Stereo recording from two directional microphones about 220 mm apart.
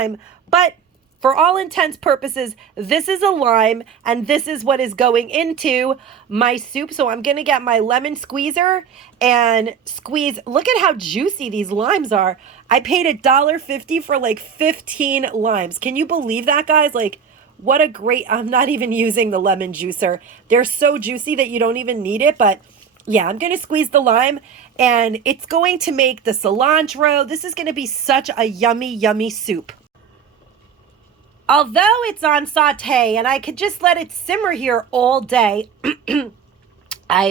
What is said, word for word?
But for all intents purposes, this is a lime, and this is what is going into my soup. So I'm going to get my lemon squeezer and squeeze. Look at how juicy these limes are. I paid a dollar fifty for like fifteen limes. Can you believe that, guys? Like, what a great, I'm not even using the lemon juicer. They're so juicy that you don't even need it, but yeah, I'm going to squeeze the lime, and it's going to make the cilantro. This is going to be such a yummy, yummy soup. Although it's on saute and I could just let it simmer here all day,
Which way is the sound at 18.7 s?
40° right (ahead or behind).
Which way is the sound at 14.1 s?
35° right (ahead or behind).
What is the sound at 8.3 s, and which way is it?
Speech, 20° right (ahead or behind).